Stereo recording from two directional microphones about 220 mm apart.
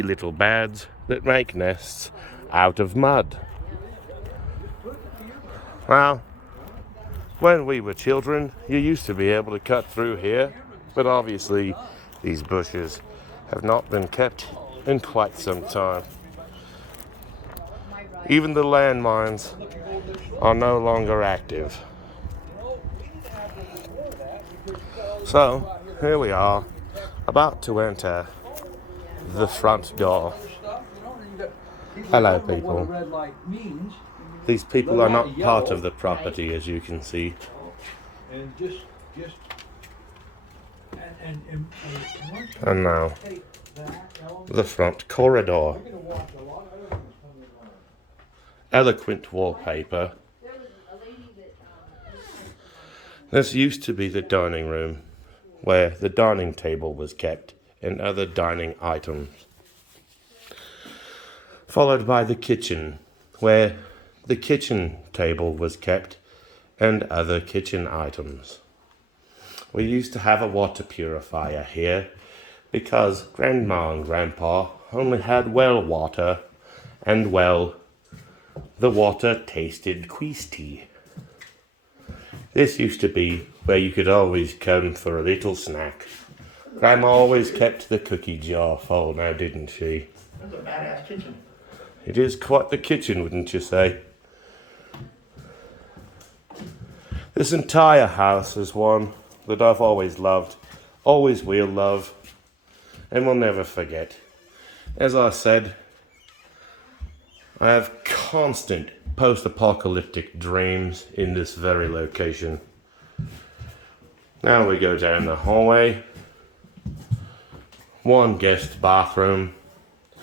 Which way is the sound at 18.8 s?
15° left (ahead or behind).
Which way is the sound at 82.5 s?
10° right (ahead or behind).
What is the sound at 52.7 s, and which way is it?
Speech, centre (ahead or behind).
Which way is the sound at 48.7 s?
Centre (ahead or behind).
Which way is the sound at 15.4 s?
15° left (ahead or behind).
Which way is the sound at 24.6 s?
15° right (ahead or behind).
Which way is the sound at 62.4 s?
Centre (ahead or behind).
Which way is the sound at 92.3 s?
Centre (ahead or behind).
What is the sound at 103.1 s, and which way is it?
Speech, 15° right (ahead or behind).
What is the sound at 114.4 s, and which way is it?
Speech, 25° right (ahead or behind).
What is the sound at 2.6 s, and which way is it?
Speech, 15° left (ahead or behind).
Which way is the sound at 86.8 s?
20° right (ahead or behind).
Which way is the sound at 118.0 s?
30° right (ahead or behind).